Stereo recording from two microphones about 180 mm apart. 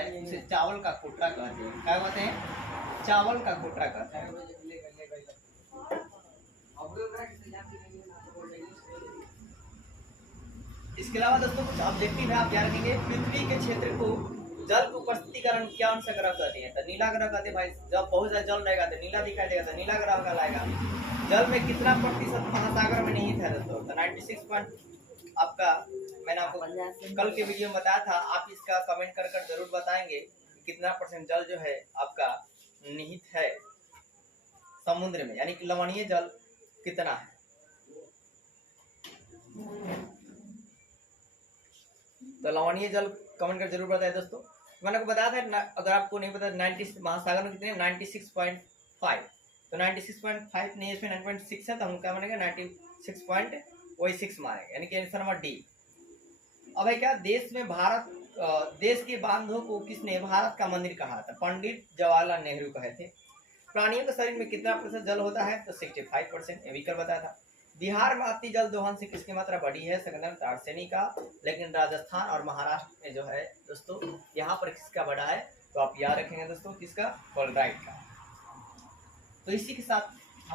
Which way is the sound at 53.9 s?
40° right (ahead or behind).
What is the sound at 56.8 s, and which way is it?
Speech, 40° right (ahead or behind).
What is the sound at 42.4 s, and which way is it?
A man's voice, 45° right (ahead or behind).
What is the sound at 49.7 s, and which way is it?
Speech, 40° right (ahead or behind).